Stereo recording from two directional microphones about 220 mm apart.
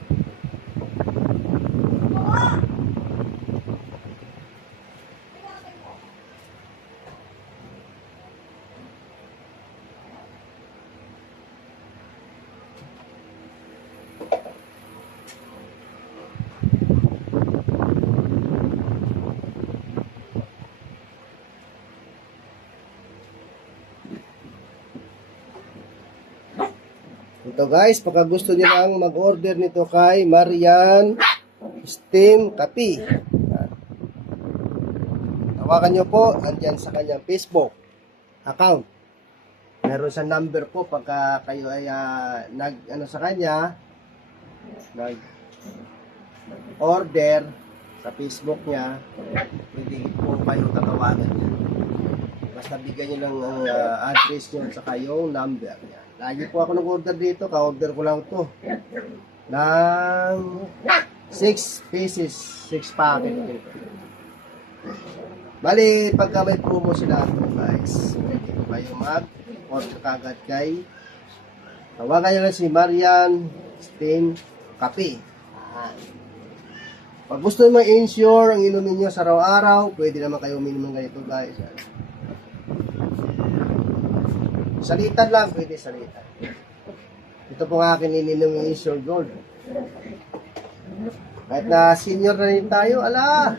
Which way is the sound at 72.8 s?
15° right (ahead or behind).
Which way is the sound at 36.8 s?
35° right (ahead or behind).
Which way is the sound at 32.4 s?
30° right (ahead or behind).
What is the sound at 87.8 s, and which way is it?
Speech, 15° right (ahead or behind).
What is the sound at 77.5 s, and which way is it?
Speech, 20° right (ahead or behind).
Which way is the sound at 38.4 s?
50° right (ahead or behind).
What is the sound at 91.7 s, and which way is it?
Speech, 15° right (ahead or behind).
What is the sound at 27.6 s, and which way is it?
Speech, 45° right (ahead or behind).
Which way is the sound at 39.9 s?
10° right (ahead or behind).